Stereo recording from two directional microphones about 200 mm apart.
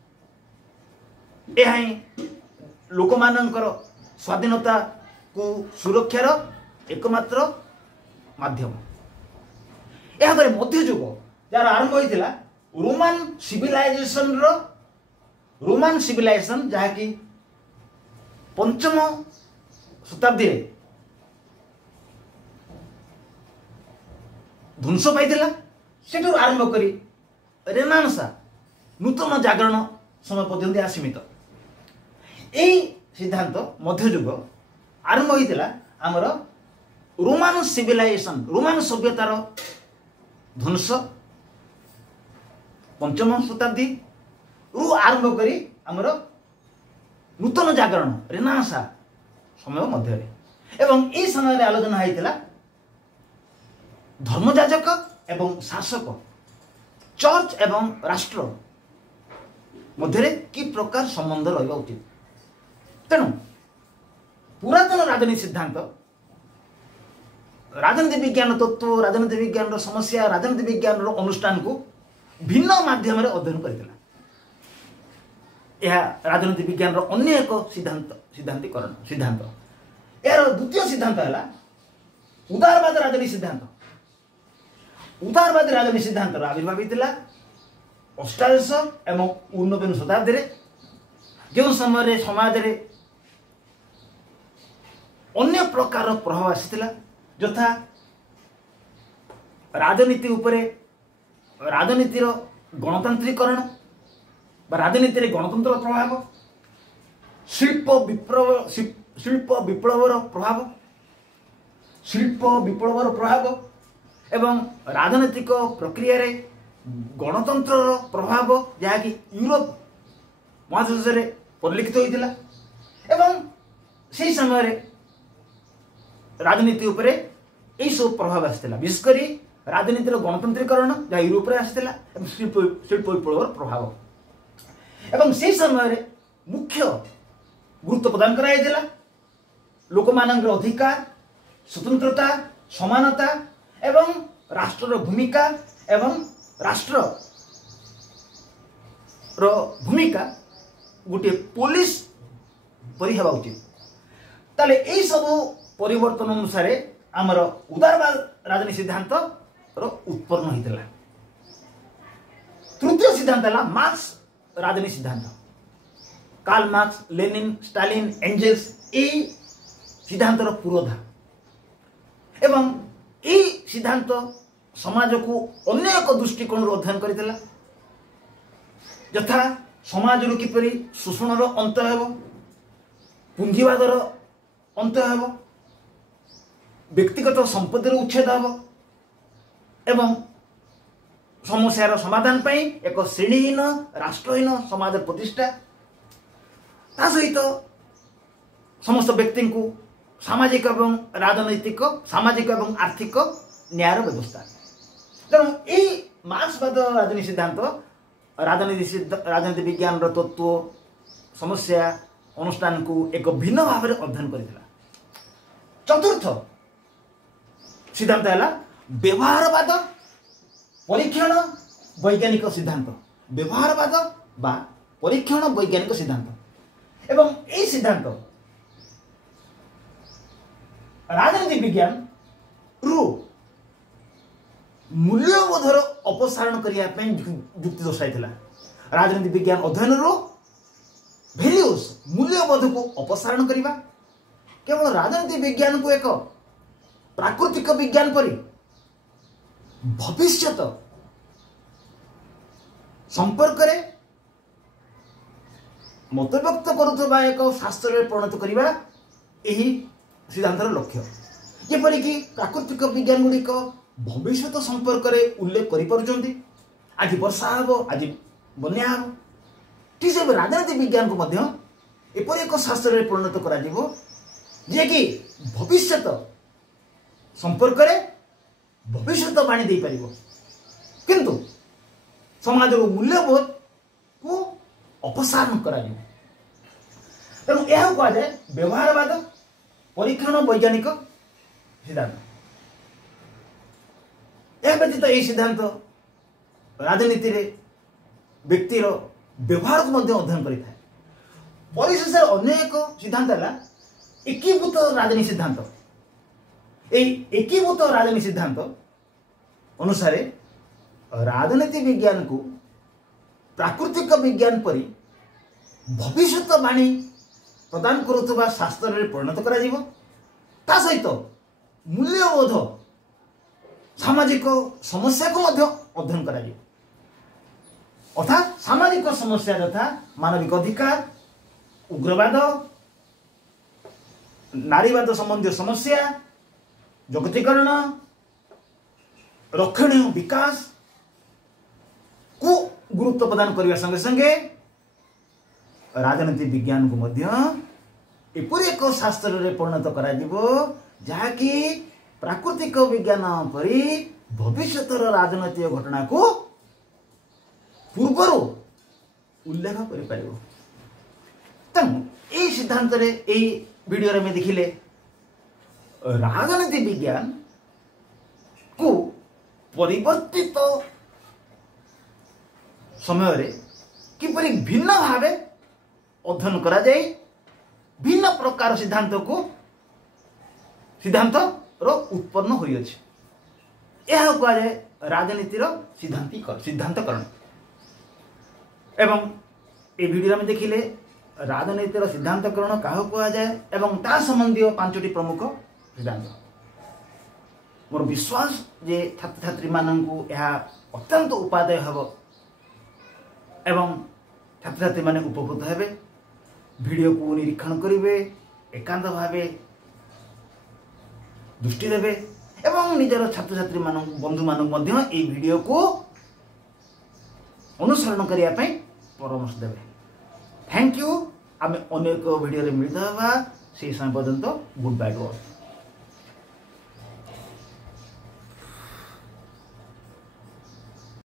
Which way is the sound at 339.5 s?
15° left (ahead or behind).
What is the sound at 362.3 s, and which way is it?
Speech, 15° right (ahead or behind).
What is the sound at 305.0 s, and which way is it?
A man's voice, 10° left (ahead or behind).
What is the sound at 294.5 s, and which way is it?
A man's voice, 15° left (ahead or behind).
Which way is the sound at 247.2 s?
20° left (ahead or behind).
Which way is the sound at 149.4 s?
10° right (ahead or behind).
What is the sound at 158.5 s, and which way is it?
A man's voice, 10° right (ahead or behind).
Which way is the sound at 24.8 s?
5° right (ahead or behind).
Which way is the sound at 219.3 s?
20° left (ahead or behind).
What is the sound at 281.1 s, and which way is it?
Bird, 15° left (ahead or behind).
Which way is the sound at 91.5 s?
10° right (ahead or behind).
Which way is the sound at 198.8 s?
5° right (ahead or behind).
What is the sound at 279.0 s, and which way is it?
Speech, 15° left (ahead or behind).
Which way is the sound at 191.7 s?
10° right (ahead or behind).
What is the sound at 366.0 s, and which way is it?
Speech, 5° right (ahead or behind).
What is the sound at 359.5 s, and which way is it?
Speech, 15° left (ahead or behind).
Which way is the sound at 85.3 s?
5° right (ahead or behind).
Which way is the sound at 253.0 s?
15° left (ahead or behind).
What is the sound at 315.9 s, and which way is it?
Speech, 15° left (ahead or behind).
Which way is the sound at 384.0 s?
10° right (ahead or behind).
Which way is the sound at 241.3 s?
20° left (ahead or behind).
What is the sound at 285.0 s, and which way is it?
Speech, 15° left (ahead or behind).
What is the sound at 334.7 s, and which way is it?
Speech, 15° left (ahead or behind).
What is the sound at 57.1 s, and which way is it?
Speech, 5° right (ahead or behind).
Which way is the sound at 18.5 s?
5° right (ahead or behind).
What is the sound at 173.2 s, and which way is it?
Speech, 10° right (ahead or behind).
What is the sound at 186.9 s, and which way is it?
Speech, 10° right (ahead or behind).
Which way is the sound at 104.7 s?
10° right (ahead or behind).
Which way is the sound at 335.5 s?
10° left (ahead or behind).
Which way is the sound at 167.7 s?
5° right (ahead or behind).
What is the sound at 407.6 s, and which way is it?
Speech, 10° right (ahead or behind).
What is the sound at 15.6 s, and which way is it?
A man's voice, centre (ahead or behind).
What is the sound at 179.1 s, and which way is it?
Speech, 10° right (ahead or behind).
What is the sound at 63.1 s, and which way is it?
Speech, centre (ahead or behind).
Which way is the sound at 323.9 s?
15° left (ahead or behind).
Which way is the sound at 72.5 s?
5° right (ahead or behind).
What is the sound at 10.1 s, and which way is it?
Speech, 5° right (ahead or behind).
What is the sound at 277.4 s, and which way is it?
Speech, 15° left (ahead or behind).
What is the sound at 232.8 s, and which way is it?
Speech, 15° left (ahead or behind).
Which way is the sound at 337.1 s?
10° left (ahead or behind).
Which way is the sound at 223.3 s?
25° left (ahead or behind).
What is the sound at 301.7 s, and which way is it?
A man's voice, 15° left (ahead or behind).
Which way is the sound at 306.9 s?
10° left (ahead or behind).